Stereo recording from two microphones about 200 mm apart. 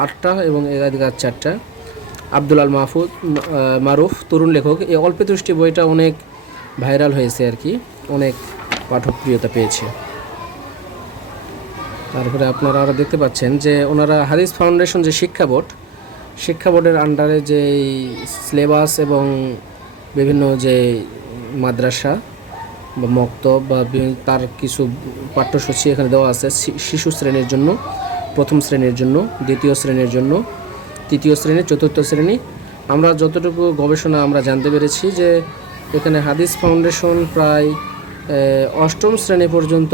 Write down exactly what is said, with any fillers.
আটটা এবং একাধিকার চারটা। আব্দুল আল মাহফুজ মারুফ তরুণ লেখক, এই অল্প দৃষ্টি বইটা অনেক ভাইরাল হয়েছে আর কি, অনেক পাঠকপ্রিয়তা পেয়েছে। তারপরে আপনারা আরও দেখতে পাচ্ছেন যে ওনারা হাদিস ফাউন্ডেশন যে শিক্ষা বোর্ড, শিক্ষা বোর্ডের আন্ডারে যে সিলেবাস এবং বিভিন্ন যে মাদ্রাসা বা মক্তব বা তার কিছু পাঠ্যসূচি এখানে দেওয়া আছে শিশু শ্রেণীর জন্য, প্রথম শ্রেণীর জন্য, দ্বিতীয় শ্রেণীর জন্য, তৃতীয় শ্রেণী, চতুর্থ শ্রেণী। আমরা যতটুকু গবেষণা আমরা জানতে পেরেছি যে এখানে হাদিস ফাউন্ডেশন প্রায় অষ্টম শ্রেণী পর্যন্ত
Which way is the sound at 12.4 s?
55° right (ahead or behind).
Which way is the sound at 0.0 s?
55° right (ahead or behind).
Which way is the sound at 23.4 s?
50° right (ahead or behind).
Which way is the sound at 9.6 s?
55° right (ahead or behind).